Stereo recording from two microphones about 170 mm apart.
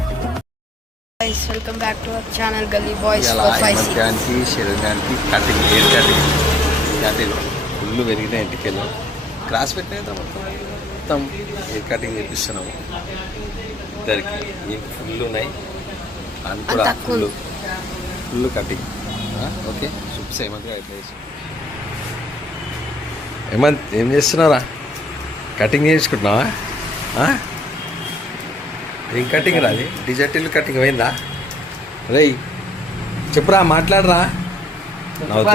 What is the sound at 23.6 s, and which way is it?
Speech, centre (ahead or behind).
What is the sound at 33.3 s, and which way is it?
A man's voice, 15° left (ahead or behind).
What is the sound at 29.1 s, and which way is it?
Speech, 5° left (ahead or behind).